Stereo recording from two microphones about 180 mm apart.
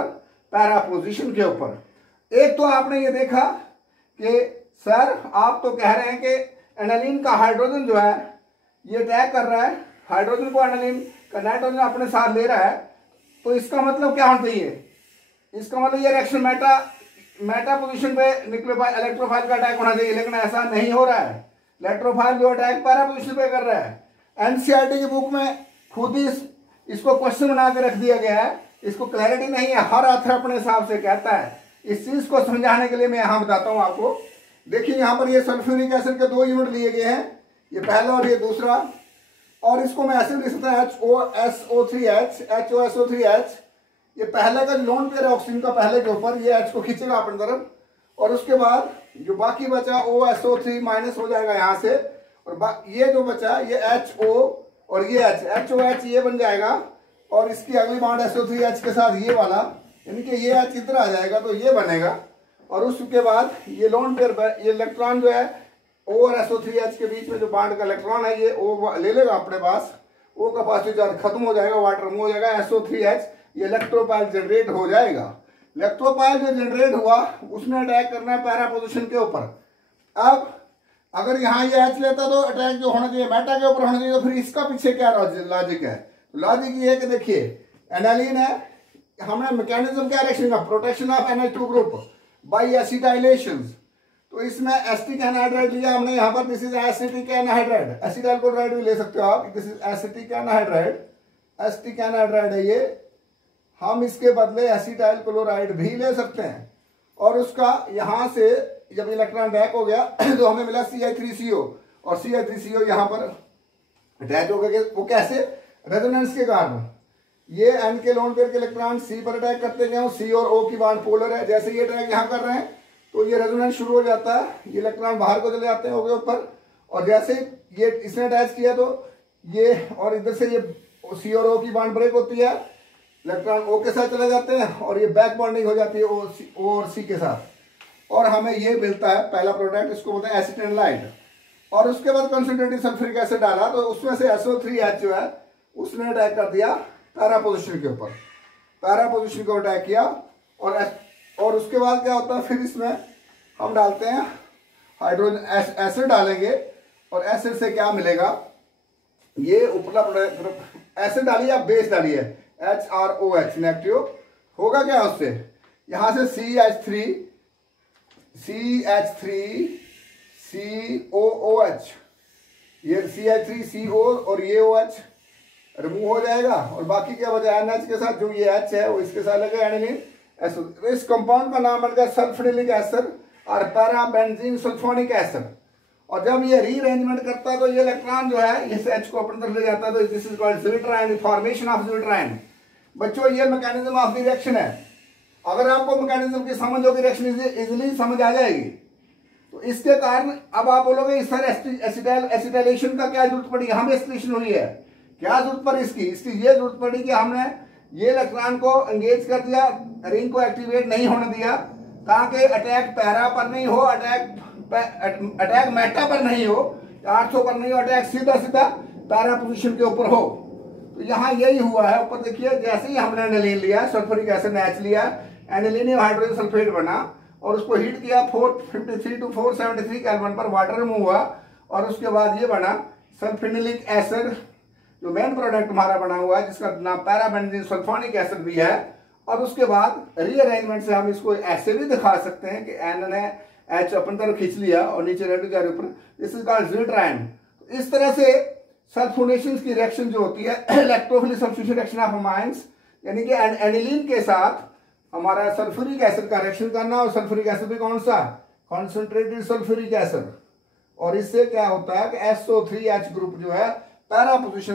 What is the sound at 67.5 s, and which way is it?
Speech, 10° right (ahead or behind).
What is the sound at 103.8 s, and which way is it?
A man's voice, 20° right (ahead or behind).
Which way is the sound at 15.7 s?
5° left (ahead or behind).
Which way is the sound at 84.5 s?
20° right (ahead or behind).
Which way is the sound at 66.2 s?
10° right (ahead or behind).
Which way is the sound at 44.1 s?
15° right (ahead or behind).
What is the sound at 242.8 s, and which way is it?
Speech, 10° left (ahead or behind).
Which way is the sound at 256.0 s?
15° right (ahead or behind).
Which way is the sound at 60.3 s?
20° right (ahead or behind).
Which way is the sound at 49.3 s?
20° right (ahead or behind).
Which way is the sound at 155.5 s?
10° right (ahead or behind).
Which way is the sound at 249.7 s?
10° left (ahead or behind).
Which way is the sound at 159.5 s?
10° right (ahead or behind).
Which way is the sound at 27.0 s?
10° left (ahead or behind).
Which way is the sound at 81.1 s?
15° right (ahead or behind).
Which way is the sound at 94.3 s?
15° right (ahead or behind).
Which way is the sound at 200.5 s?
10° left (ahead or behind).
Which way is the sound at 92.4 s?
15° right (ahead or behind).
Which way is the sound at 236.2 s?
5° left (ahead or behind).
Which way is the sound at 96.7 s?
15° right (ahead or behind).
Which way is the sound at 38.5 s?
15° right (ahead or behind).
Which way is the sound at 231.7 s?
5° left (ahead or behind).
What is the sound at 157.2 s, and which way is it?
Speech, 10° right (ahead or behind).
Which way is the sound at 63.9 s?
5° right (ahead or behind).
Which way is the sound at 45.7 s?
20° right (ahead or behind).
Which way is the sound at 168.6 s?
10° right (ahead or behind).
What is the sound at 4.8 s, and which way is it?
Speech, 10° left (ahead or behind).